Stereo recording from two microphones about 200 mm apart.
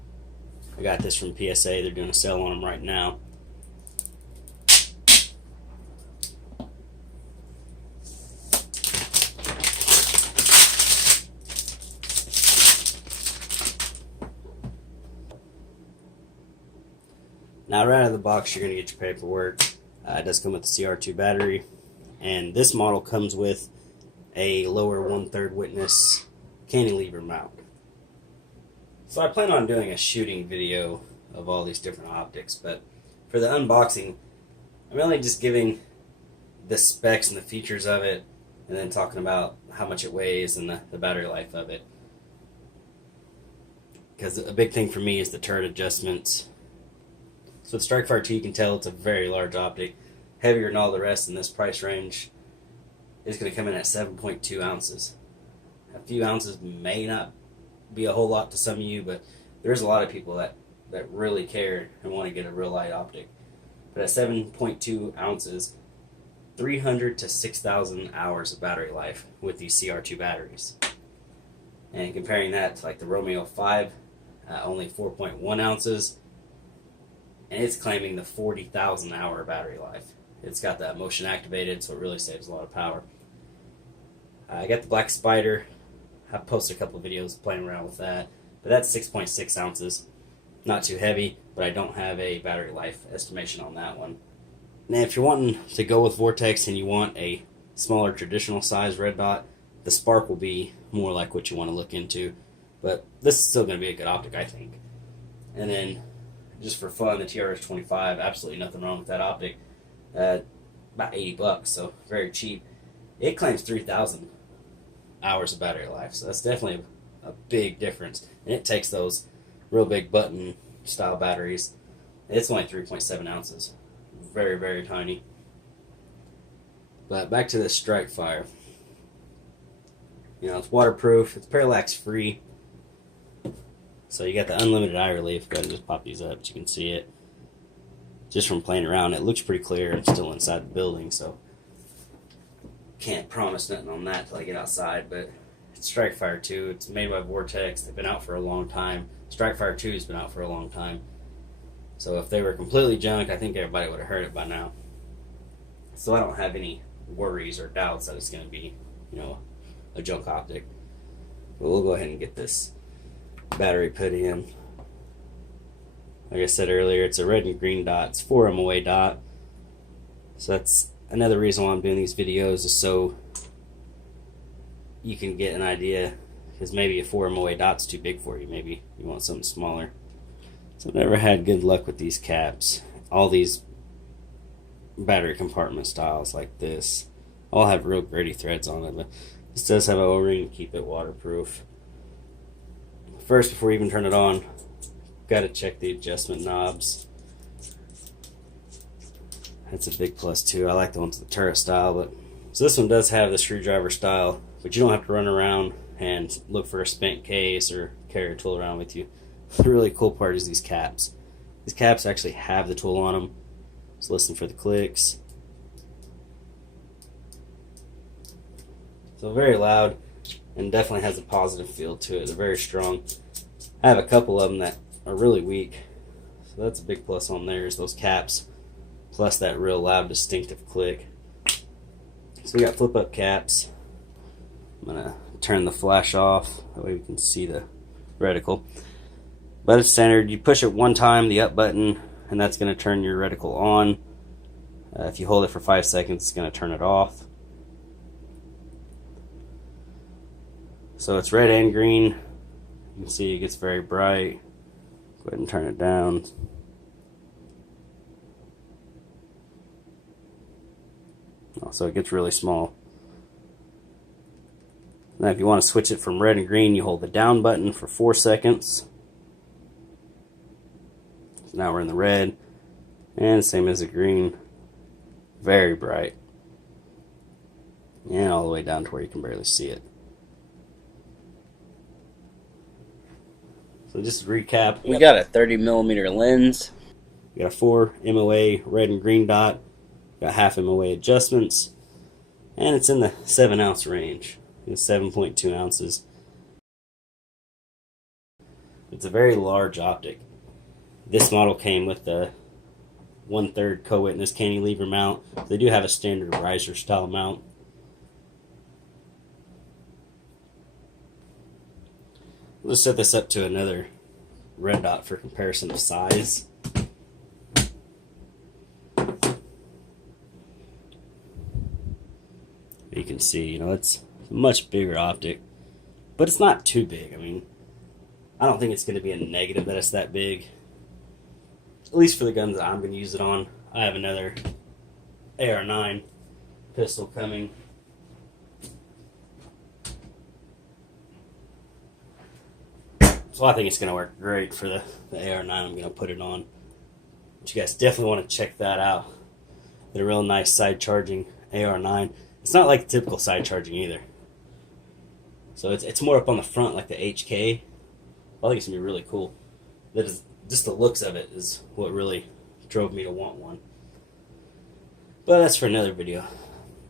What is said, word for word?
I got this from P S A. They're doing a sale on them right now. Now right out of the box you're going to get your paperwork. Uh, it does come with the C R two battery, and this model comes with a lower one-third witness cantilever mount. So I plan on doing a shooting video of all these different optics, but for the unboxing I'm really just giving the specs and the features of it, and then talking about how much it weighs and the, the battery life of it. Because a big thing for me is the turret adjustments. So with Strike-Fire two, you can tell it's a very large optic, heavier than all the rest in this price range. It's going to come in at seven point two ounces. A few ounces may not be a whole lot to some of you, but there's a lot of people that, that really care and want to get a real light optic. But at seven point two ounces, three hundred to six thousand hours of battery life with these C R two batteries. And comparing that to like the Romeo five, uh, only four point one ounces. And it's claiming the forty thousand hour battery life. It's got that motion activated, so it really saves a lot of power. Uh, I got the Black Spider. I've posted a couple of videos playing around with that. But that's six point six ounces. Not too heavy, but I don't have a battery life estimation on that one. Now if you're wanting to go with Vortex and you want a smaller traditional size red dot, the Spark will be more like what you want to look into. But this is still going to be a good optic, I think. And then just for fun, the T R S twenty-five, absolutely nothing wrong with that optic. Uh, about eighty bucks, so very cheap. It claims three thousand hours of battery life, so that's definitely a, a big difference. And it takes those real big button style batteries. It's only three point seven ounces. Very, very tiny. But back to this Strike-Fire. You know, it's waterproof, it's parallax free. So you got the unlimited eye relief. Go ahead and just pop these up so you can see it. Just from playing around, it looks pretty clear. It's still inside the building, so can't promise nothing on that till I get outside. But it's Strike-Fire two. It's made by Vortex. They've been out for a long time. Strike-Fire two has been out for a long time. So if they were completely junk, I think everybody would have heard it by now. So I don't have any worries or doubts that it's going to be, you know, a junk optic. But we'll go ahead and get this battery put in. Like I said earlier, it's a red and green dot. It's four M O A dot. So that's another reason why I'm doing these videos, is so you can get an idea. Because maybe a four M O A dot's too big for you. Maybe you want something smaller. So I've never had good luck with these caps. All these battery compartment styles like this all have real gritty threads on it, but this does have an O-ring to keep it waterproof. First, before you even turn it on, got to check the adjustment knobs. That's a big plus too. I like the ones with the turret style, but so this one does have the screwdriver style, but you don't have to run around and look for a spent case or carry a tool around with you. The really cool part is these caps. These caps actually have the tool on them. So listen for the clicks. So very loud and definitely has a positive feel to it. They're very strong. I have a couple of them that are really weak. So that's a big plus on there is those caps plus that real loud distinctive click. So we got flip up caps. I'm gonna turn the flash off, that way we can see the reticle. But it's standard, you push it one time, the up button, and that's gonna turn your reticle on. Uh, if you hold it for five seconds, it's gonna turn it off. So it's red and green. You can see it gets very bright. Go ahead and turn it down. So it gets really small. Now if you want to switch it from red and green, you hold the down button for four seconds. So now we're in the red, and same as the green, very bright, and all the way down to where you can barely see it. So just to recap, we got a thirty millimeter lens. We got a four M O A red and green dot. Got half M O A adjustments, and it's in the seven ounce range. It's seven point two ounces. It's a very large optic. This model came with the one third co-witness cantilever mount. They do have a standard riser style mount. Let's set this up to another red dot for comparison of size. You can see, you know, it's a much bigger optic, but it's not too big. I mean, I don't think it's going to be a negative that it's that big, at least for the guns that I'm going to use it on. I have another A R nine pistol coming. So I think it's going to work great for the, the A R nine I'm going to put it on. But you guys definitely want to check that out. They're a real nice side charging A R nine. It's not like typical side charging either. So it's, it's more up on the front like the H K. I think it's going to be really cool. That is, just the looks of it is what really drove me to want one. But that's for another video.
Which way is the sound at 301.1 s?
40° left (ahead or behind).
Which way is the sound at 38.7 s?
50° left (ahead or behind).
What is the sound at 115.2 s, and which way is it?
Speech, 45° left (ahead or behind).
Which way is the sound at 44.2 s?
45° left (ahead or behind).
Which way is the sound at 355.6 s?
35° left (ahead or behind).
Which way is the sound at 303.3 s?
30° left (ahead or behind).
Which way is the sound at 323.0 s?
30° left (ahead or behind).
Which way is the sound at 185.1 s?
40° left (ahead or behind).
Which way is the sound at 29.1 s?
45° left (ahead or behind).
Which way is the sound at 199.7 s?
40° left (ahead or behind).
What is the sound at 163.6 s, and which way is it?
Speech, 45° left (ahead or behind).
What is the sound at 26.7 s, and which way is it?
Speech, 50° left (ahead or behind).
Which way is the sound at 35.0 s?
50° left (ahead or behind).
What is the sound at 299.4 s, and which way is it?
Speech, 25° left (ahead or behind).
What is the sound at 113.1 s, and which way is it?
Speech, 55° left (ahead or behind).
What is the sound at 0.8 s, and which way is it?
Speech, 40° left (ahead or behind).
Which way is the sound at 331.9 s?
45° left (ahead or behind).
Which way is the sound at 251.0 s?
15° left (ahead or behind).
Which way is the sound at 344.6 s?
40° left (ahead or behind).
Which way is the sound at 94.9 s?
40° left (ahead or behind).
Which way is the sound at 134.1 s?
45° left (ahead or behind).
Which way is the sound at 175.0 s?
40° left (ahead or behind).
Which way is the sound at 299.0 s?
10° left (ahead or behind).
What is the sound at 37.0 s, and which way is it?
Speech, 50° left (ahead or behind).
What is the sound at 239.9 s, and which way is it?
Speech, 10° left (ahead or behind).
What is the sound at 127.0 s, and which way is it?
Speech, 45° left (ahead or behind).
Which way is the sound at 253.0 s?
15° left (ahead or behind).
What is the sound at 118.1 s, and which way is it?
Speech, 40° left (ahead or behind).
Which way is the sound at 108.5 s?
55° left (ahead or behind).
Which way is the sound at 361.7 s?
40° left (ahead or behind).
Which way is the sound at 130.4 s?
50° left (ahead or behind).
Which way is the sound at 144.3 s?
40° left (ahead or behind).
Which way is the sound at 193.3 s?
45° left (ahead or behind).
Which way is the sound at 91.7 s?
45° left (ahead or behind).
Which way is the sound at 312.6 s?
25° left (ahead or behind).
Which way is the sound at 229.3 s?
40° left (ahead or behind).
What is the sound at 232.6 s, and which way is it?
Speech, 40° left (ahead or behind).